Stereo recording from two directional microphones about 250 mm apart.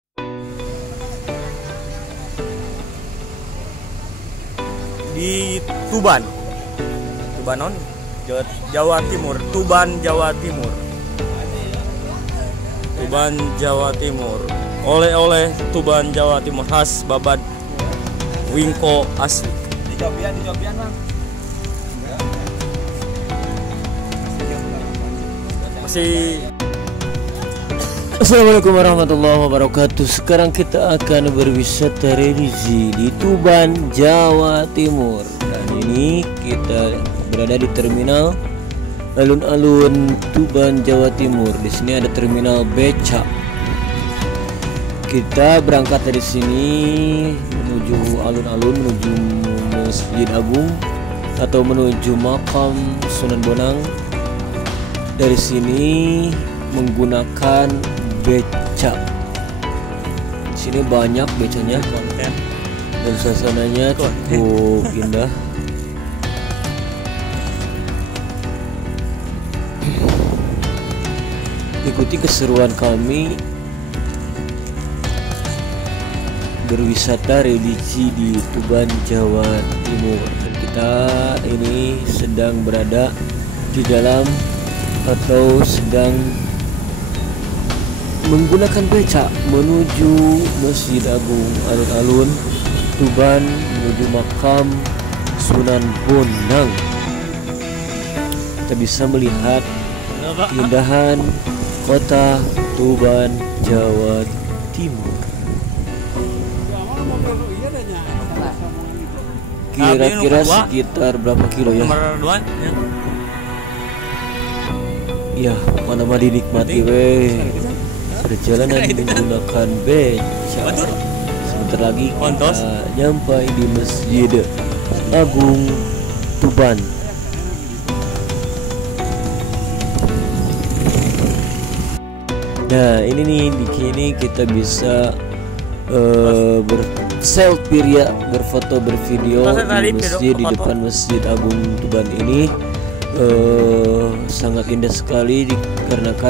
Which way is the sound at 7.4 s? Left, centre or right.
Centre.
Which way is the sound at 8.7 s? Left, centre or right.
Centre.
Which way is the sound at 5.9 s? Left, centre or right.
Centre.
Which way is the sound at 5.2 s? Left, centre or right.
Centre.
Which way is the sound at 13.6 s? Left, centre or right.
Centre.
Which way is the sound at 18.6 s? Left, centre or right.
Right.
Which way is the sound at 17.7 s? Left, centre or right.
Centre.